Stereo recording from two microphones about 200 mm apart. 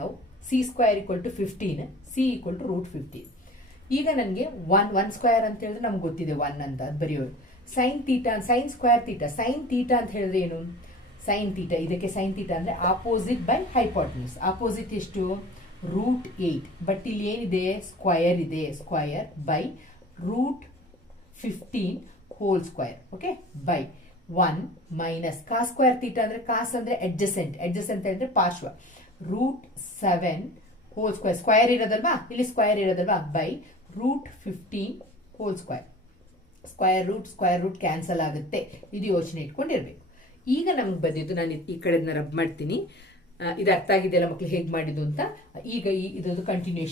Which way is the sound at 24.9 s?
40° left (ahead or behind).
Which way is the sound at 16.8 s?
40° left (ahead or behind).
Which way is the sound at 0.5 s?
40° left (ahead or behind).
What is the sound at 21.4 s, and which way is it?
A woman's voice, 40° left (ahead or behind).